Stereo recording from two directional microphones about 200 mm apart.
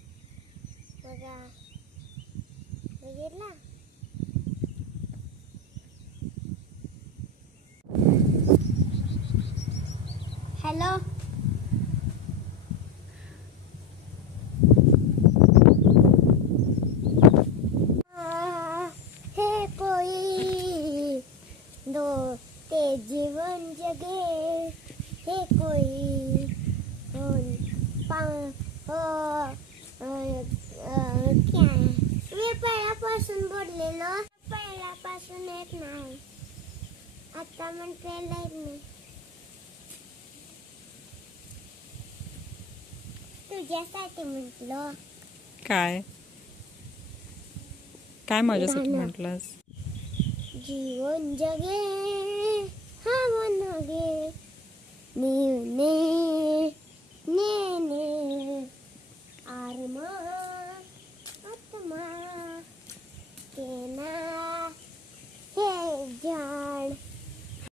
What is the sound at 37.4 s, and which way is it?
Child singing, 20° right (ahead or behind).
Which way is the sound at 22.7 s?
20° right (ahead or behind).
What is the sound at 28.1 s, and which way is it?
Child singing, 15° right (ahead or behind).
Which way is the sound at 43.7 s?
25° right (ahead or behind).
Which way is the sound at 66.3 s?
5° right (ahead or behind).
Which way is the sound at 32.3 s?
25° right (ahead or behind).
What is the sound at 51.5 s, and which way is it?
Child singing, centre (ahead or behind).